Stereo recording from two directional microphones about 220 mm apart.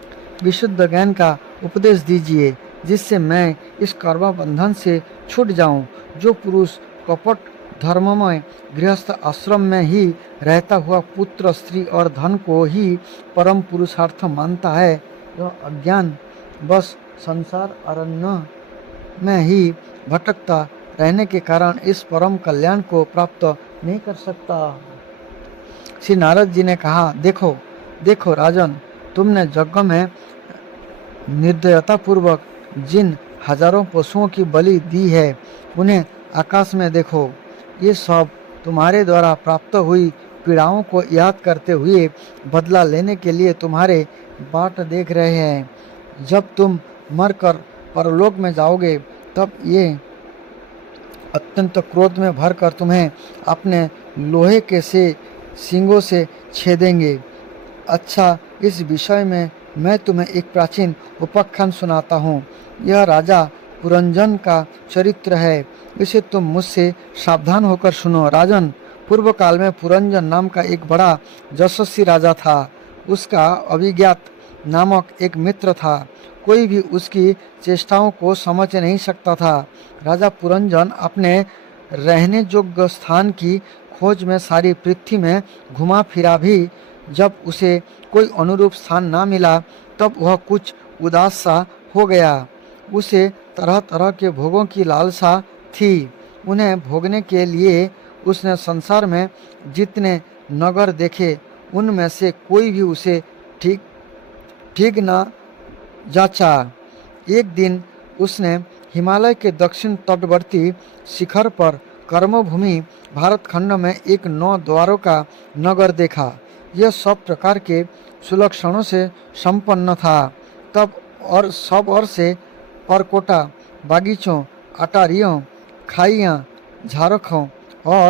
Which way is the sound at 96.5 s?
50° right (ahead or behind).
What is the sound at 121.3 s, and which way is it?
A man's voice, 50° right (ahead or behind).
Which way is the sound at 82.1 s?
45° right (ahead or behind).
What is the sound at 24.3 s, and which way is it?
A man's voice, 45° right (ahead or behind).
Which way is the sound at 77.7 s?
55° right (ahead or behind).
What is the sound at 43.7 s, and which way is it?
A man's voice, 45° right (ahead or behind).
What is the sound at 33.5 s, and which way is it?
A man's voice, 60° right (ahead or behind).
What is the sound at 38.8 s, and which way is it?
A man's voice, 50° right (ahead or behind).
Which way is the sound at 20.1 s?
45° right (ahead or behind).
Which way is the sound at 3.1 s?
50° right (ahead or behind).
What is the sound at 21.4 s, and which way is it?
A man's voice, 45° right (ahead or behind).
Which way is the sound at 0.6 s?
55° right (ahead or behind).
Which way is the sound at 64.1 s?
35° right (ahead or behind).